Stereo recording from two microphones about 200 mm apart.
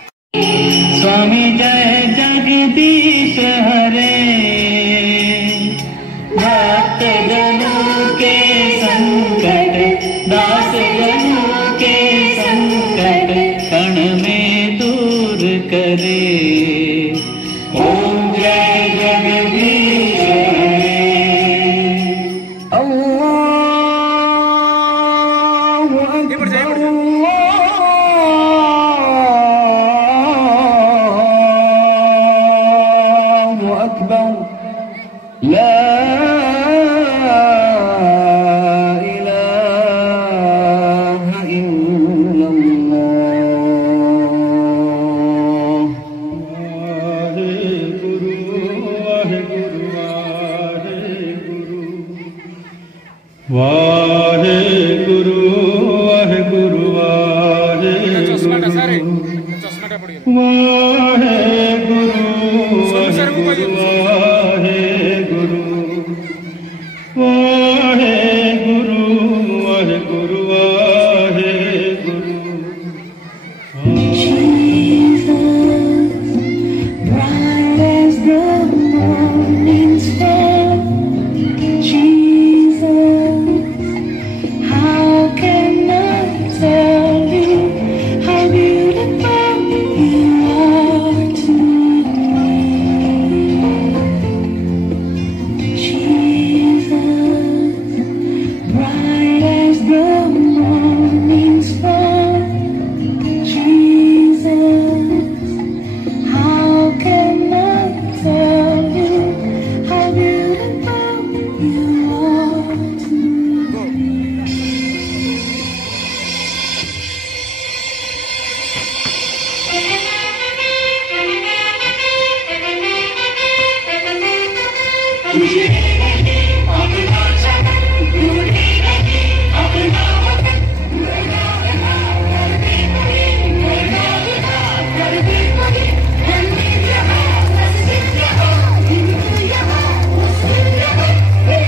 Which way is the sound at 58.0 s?
45° right (ahead or behind).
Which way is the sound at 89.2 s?
5° right (ahead or behind).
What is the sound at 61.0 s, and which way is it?
Carnatic music, 50° right (ahead or behind).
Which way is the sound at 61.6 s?
45° right (ahead or behind).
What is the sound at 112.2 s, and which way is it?
Music, 15° right (ahead or behind).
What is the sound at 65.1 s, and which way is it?
Chant, 45° right (ahead or behind).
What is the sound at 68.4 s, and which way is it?
Chant, 40° right (ahead or behind).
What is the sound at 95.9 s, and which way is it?
Music, 45° right (ahead or behind).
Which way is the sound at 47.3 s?
10° right (ahead or behind).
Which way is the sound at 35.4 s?
10° right (ahead or behind).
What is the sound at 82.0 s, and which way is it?
Music, 45° right (ahead or behind).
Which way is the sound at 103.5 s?
15° right (ahead or behind).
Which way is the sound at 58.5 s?
20° right (ahead or behind).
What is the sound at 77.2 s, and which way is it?
Music, 15° right (ahead or behind).